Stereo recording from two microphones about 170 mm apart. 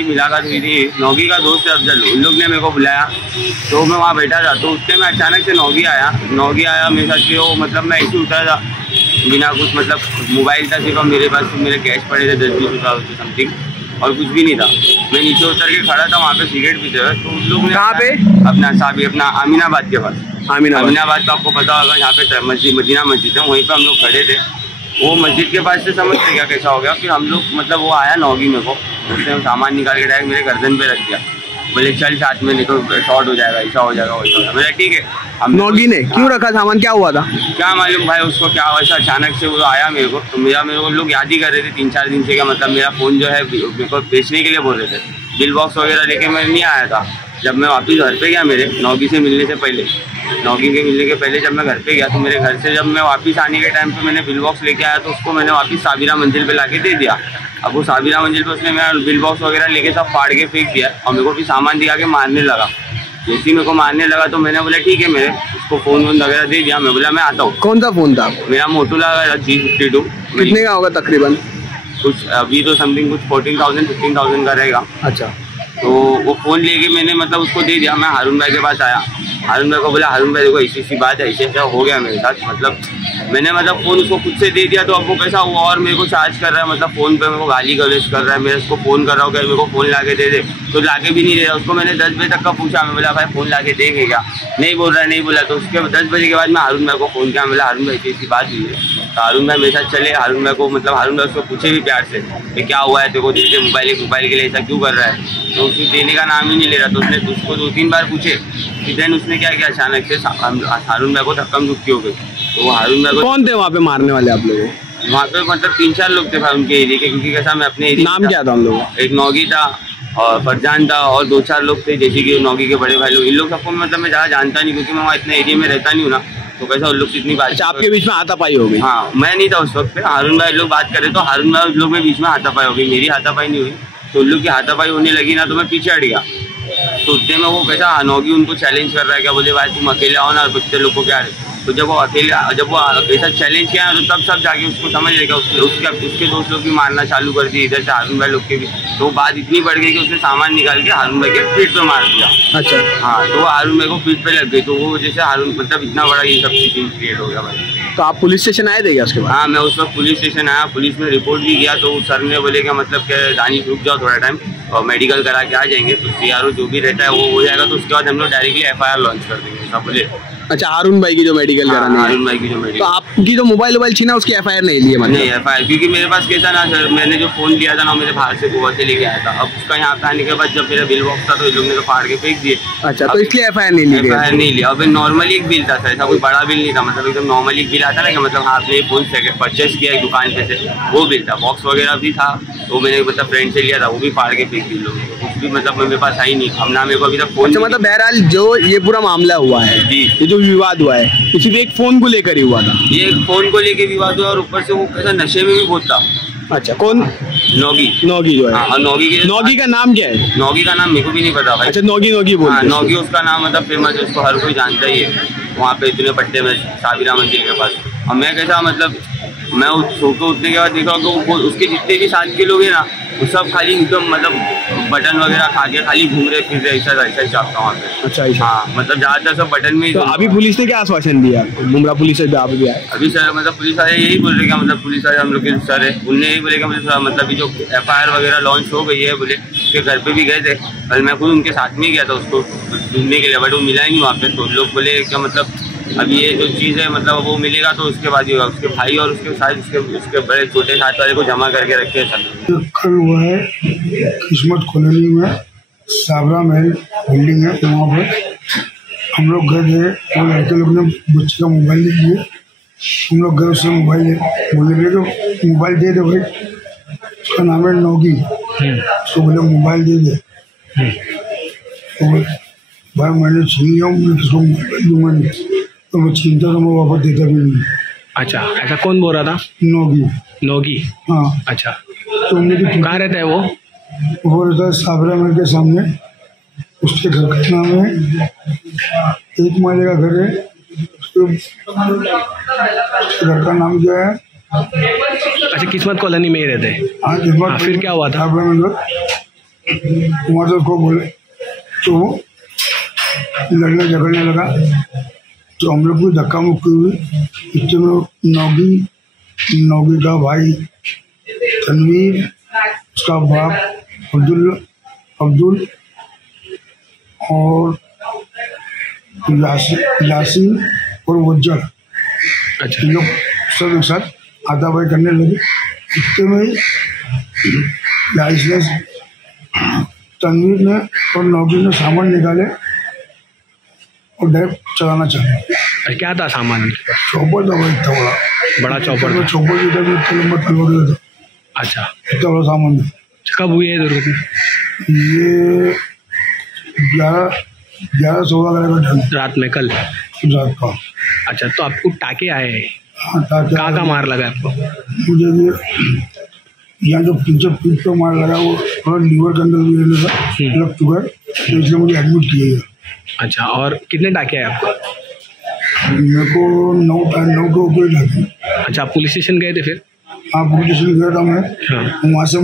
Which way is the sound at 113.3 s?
35° left (ahead or behind).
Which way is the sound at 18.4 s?
Centre (ahead or behind).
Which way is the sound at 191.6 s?
Centre (ahead or behind).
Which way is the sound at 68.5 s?
5° left (ahead or behind).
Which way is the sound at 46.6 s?
5° left (ahead or behind).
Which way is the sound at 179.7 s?
5° left (ahead or behind).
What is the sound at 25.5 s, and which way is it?
Speech, centre (ahead or behind).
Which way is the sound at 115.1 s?
5° left (ahead or behind).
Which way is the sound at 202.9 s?
Centre (ahead or behind).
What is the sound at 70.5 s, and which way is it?
Speech, 20° left (ahead or behind).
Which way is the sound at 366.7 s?
5° left (ahead or behind).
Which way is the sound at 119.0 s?
5° left (ahead or behind).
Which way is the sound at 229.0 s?
5° left (ahead or behind).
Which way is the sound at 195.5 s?
5° left (ahead or behind).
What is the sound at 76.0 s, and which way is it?
Speech, centre (ahead or behind).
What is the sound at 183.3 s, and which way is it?
A man's voice, 20° left (ahead or behind).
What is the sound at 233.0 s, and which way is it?
Speech, 5° left (ahead or behind).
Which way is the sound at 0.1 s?
5° left (ahead or behind).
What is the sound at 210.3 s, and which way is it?
Speech, 5° left (ahead or behind).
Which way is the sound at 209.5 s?
35° left (ahead or behind).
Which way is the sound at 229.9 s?
40° left (ahead or behind).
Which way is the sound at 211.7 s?
35° left (ahead or behind).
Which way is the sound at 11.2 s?
Centre (ahead or behind).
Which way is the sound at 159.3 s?
Centre (ahead or behind).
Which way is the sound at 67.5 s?
20° left (ahead or behind).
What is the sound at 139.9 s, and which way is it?
Speech, 5° left (ahead or behind).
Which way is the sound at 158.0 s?
20° left (ahead or behind).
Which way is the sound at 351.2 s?
15° left (ahead or behind).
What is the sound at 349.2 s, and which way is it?
Speech, 15° left (ahead or behind).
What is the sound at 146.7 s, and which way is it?
Speech, 5° left (ahead or behind).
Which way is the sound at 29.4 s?
Centre (ahead or behind).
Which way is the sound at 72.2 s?
5° left (ahead or behind).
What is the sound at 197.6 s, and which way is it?
Speech, 20° left (ahead or behind).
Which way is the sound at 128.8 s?
5° left (ahead or behind).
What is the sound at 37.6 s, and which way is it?
Speech, centre (ahead or behind).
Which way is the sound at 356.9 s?
5° left (ahead or behind).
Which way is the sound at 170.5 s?
30° left (ahead or behind).